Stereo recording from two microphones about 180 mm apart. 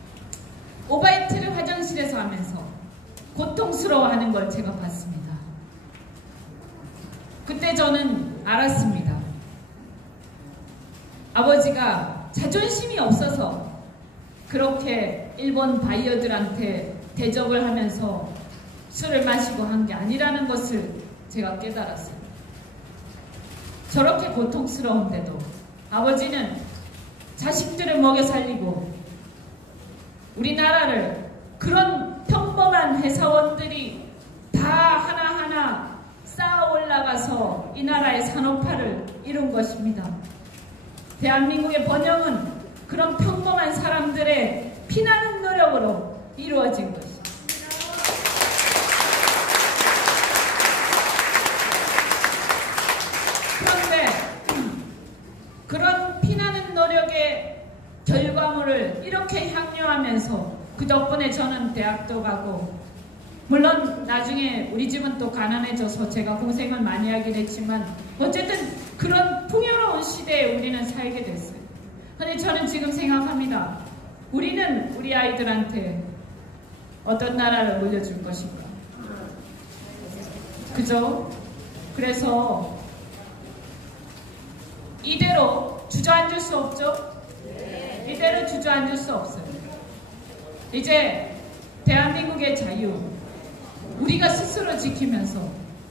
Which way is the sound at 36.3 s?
60° right (ahead or behind).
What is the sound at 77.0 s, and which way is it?
A man's voice, 60° right (ahead or behind).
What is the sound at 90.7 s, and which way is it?
A man's voice, 60° right (ahead or behind).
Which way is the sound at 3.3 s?
60° right (ahead or behind).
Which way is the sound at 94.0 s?
60° right (ahead or behind).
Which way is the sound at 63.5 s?
60° right (ahead or behind).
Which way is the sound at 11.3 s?
60° right (ahead or behind).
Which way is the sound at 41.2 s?
60° right (ahead or behind).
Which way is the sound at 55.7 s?
60° right (ahead or behind).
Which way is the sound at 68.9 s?
60° right (ahead or behind).